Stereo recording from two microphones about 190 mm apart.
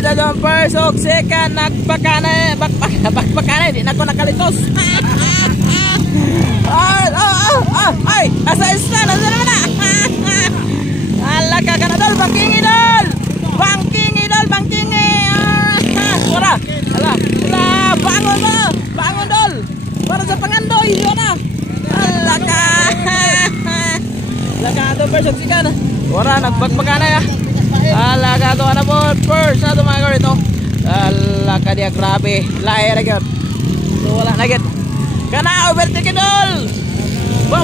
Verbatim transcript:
Dalawang first of second nagpakana bakpaka bakpakana di na ko nakalitos. Ah ah ah ay asa isa na naman na. Ala ka kana dol bangking idol. Bangking idol bangking. Ora. Ala. Ala bangun dol. Bangun dol. Para sa pangandoy yo na. Ala ka. Ala ka to first of second. Ora nagpakpakana ya. Ala ka to ana po first na to mga garito. Ala ka dia grabe. Lahi ra gyud. So wala na gyud. Kana overtake dol.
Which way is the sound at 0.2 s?
10° left (ahead or behind).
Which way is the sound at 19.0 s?
20° left (ahead or behind).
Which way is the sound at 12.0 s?
15° left (ahead or behind).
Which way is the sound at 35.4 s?
10° left (ahead or behind).